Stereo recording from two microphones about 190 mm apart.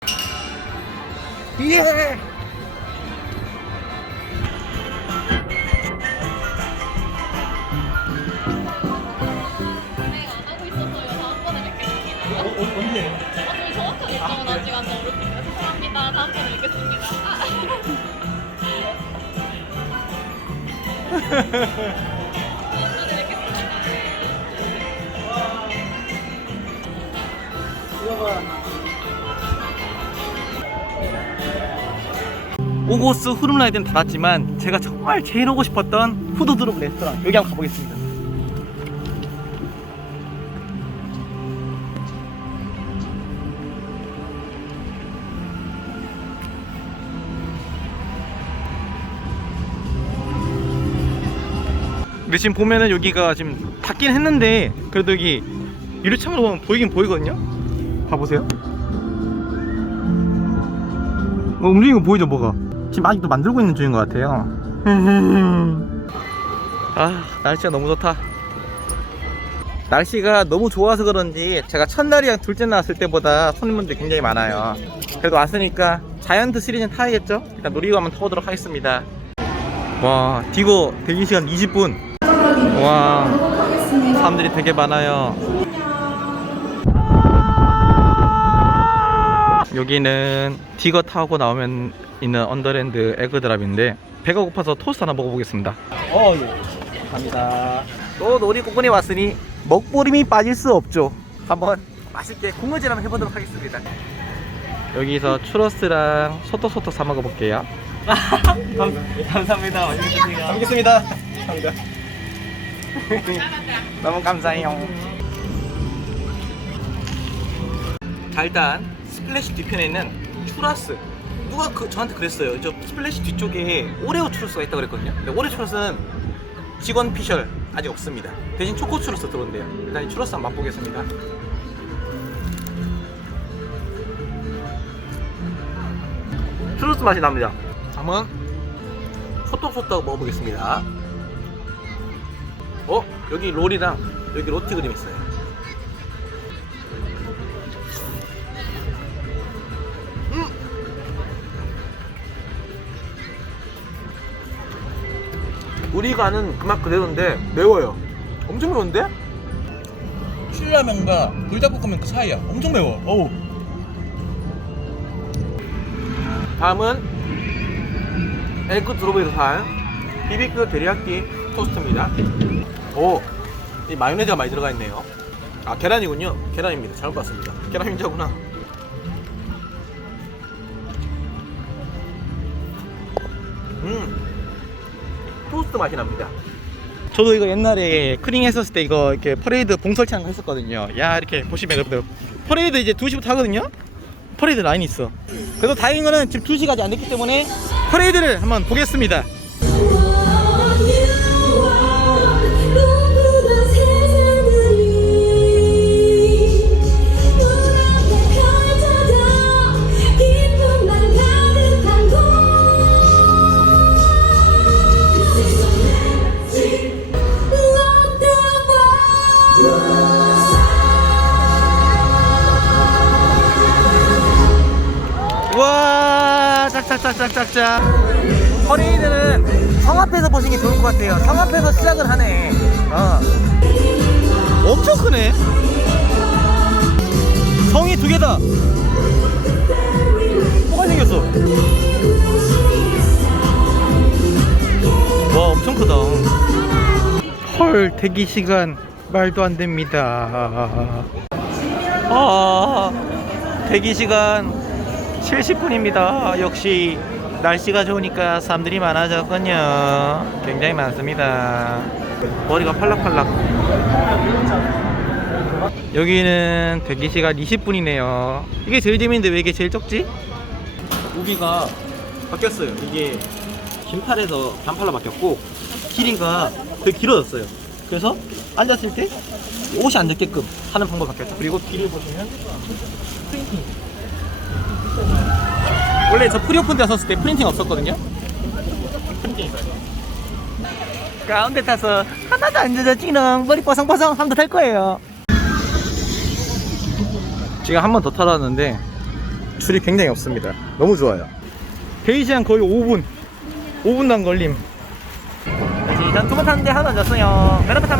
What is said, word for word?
Yeah. 언제? 아, 저희 정확하게 있다고 나 지금 안 모르겠어요. 죄송합니다. 다음번에 뵙겠습니다. 다음번에 뵙겠습니다. 이거 봐. 오고스 후룸라이드는 닫았지만 제가 정말 제일 오고 싶었던 푸드드롭 레스토랑 여기 한번 가보겠습니다. 근데 지금 보면은 여기가 지금 닫긴 했는데 그래도 여기 유리창으로 보면 보이긴 보이거든요? 봐보세요. 어, 움직이는 거 보이죠, 뭐가? 지금 아직도 만들고 있는 중인 것 같아요. 아, 날씨가 너무 좋다. 날씨가 너무 좋아서 그런지 제가 첫날이랑 둘째 날 왔을 때보다 손님분들이 굉장히 많아요. 그래도 왔으니까 자이언트 시리즈는 타야겠죠? 일단 놀이기구 한번 타보도록 하겠습니다. 와, 디고 대기시간 이십 분. 와, 사람들이 되게 많아요. 여기는 디거 타고 나오면 있는 언더랜드 에그드랍인데 배가 고파서 토스트 하나 먹어보겠습니다. 어, 예. 감사합니다. 또 놀이공원에 왔으니 먹보림이 빠질 수 없죠. 한번 맛있게 군것질 한번 해보도록 하겠습니다. 여기서 추러스랑 소떡소떡 사 먹어볼게요. 감사합니다. 맛있게 드세요. 잘 먹겠습니다. 감사합니다. 너무 감사해요. 자, 일단 스플래시 뒤편에 있는 추러스, 누가 그, 저한테 그랬어요. 저 스플래시 뒤쪽에 오레오 추러스가 있다고 그랬거든요. 근데 오레오 추러스는 직원 피셜 아직 없습니다. 대신 초코 추러스 들어온대요. 일단 이 추러스 한번 맛보겠습니다. 추러스 맛이 납니다. 한번 소떡소떡 먹어보겠습니다. 어? 여기 롤이랑 여기 로티 그림 있어요. 음! 우리 가는 그 맛 그대로인데 매워요. 엄청 매운데? 신라면과 불닭볶음면 그 사이야. 엄청 매워. 어우. 다음은 엘크 드로브에서 산 비비큐 데리야끼 토스트입니다. 오, 이 마요네즈가 많이 들어가 있네요. 아, 계란이군요. 계란입니다. 잘못 봤습니다. 계란 흰자구나. 음, 토스트 맛이 납니다. 저도 이거 옛날에 크링 했었을 때 이거 이렇게 퍼레이드 봉설창 했었거든요. 야, 이렇게 보시면 여러분들 퍼레이드 이제 두 시부터 하거든요. 퍼레이드 라인이 있어. 그래도 다행인 거는 지금 두 시까지 안 됐기 때문에 퍼레이드를 한번 보겠습니다. 와, 짝짝짝짝짝짝. 퍼레이드는 성 앞에서 보시는 게 좋을 것 같아요. 성 앞에서 시작을 하네. 어. 엄청 크네. 성이 두 개다. 뭐가 생겼어? 와, 엄청 크다. 헐, 대기 시간 말도 안 됩니다. 아, 대기 시간 칠십 분입니다. 역시 날씨가 좋으니까 사람들이 많아졌군요. 굉장히 많습니다. 머리가 팔락팔락. 여기는 대기시간 이십 분이네요 이게 제일 재밌는데 왜 이게 제일 적지? 무기가 바뀌었어요. 이게 긴팔에서 단팔로 바뀌었고 길이가 되게 길어졌어요. 그래서 앉았을 때 옷이 안 젖게끔 하는 방법이 바뀌었죠. 그리고 뒤를 보시면 프린팅. 원래 저 프리오픈 때 섰을 때 프린팅 없었거든요. 프린팅 있어요. 가운데 타서 하나도 안 젖었지롱 머리 뽀송뽀송 한 번 더 탈 거예요. 지금 한 번 더 타러 왔는데 줄이 굉장히 없습니다. 너무 좋아요. 대기시간 거의 오 분 오 분도 안 걸림. 다시 전 두 번 탔는데 하나도 안 젖었어요. 여러분 타면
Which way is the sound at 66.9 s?
10° right (ahead or behind).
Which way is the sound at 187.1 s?
5° left (ahead or behind).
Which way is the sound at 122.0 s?
15° left (ahead or behind).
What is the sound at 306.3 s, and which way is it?
Speech, 15° left (ahead or behind).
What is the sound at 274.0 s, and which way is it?
Speech, 30° left (ahead or behind).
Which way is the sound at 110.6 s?
50° left (ahead or behind).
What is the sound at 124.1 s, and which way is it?
Speech, 5° left (ahead or behind).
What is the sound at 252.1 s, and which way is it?
Speech, centre (ahead or behind).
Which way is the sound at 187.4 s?
20° left (ahead or behind).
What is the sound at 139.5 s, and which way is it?
Speech, 15° left (ahead or behind).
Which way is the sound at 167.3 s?
60° right (ahead or behind).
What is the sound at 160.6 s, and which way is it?
Speech, 55° left (ahead or behind).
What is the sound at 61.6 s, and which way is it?
Speech, centre (ahead or behind).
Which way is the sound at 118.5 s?
15° left (ahead or behind).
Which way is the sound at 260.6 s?
Centre (ahead or behind).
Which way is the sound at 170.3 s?
15° left (ahead or behind).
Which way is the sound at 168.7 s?
10° left (ahead or behind).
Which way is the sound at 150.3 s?
10° right (ahead or behind).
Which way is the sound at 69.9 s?
10° left (ahead or behind).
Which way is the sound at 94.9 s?
10° left (ahead or behind).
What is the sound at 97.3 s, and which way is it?
Speech, 35° left (ahead or behind).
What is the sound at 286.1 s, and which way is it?
Speech, 10° left (ahead or behind).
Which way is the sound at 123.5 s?
15° left (ahead or behind).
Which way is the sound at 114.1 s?
10° left (ahead or behind).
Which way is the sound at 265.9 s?
5° left (ahead or behind).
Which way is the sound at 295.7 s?
75° left (ahead or behind).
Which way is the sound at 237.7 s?
5° right (ahead or behind).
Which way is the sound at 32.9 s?
15° left (ahead or behind).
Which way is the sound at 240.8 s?
15° right (ahead or behind).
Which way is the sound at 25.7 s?
35° right (ahead or behind).